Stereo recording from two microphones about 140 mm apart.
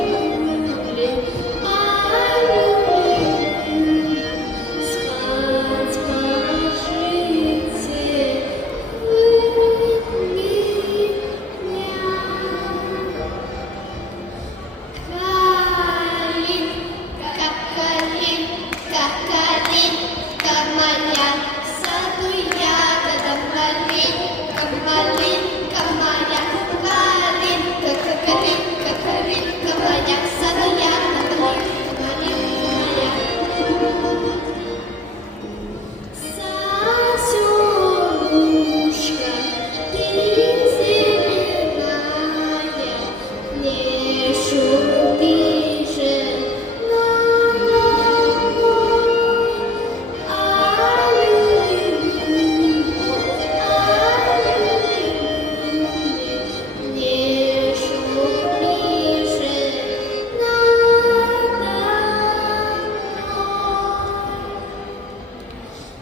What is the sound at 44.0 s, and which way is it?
Music, 60° left (ahead or behind).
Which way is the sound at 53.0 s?
60° left (ahead or behind).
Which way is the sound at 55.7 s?
60° left (ahead or behind).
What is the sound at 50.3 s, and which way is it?
Music, 60° left (ahead or behind).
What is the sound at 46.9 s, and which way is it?
Music, 60° left (ahead or behind).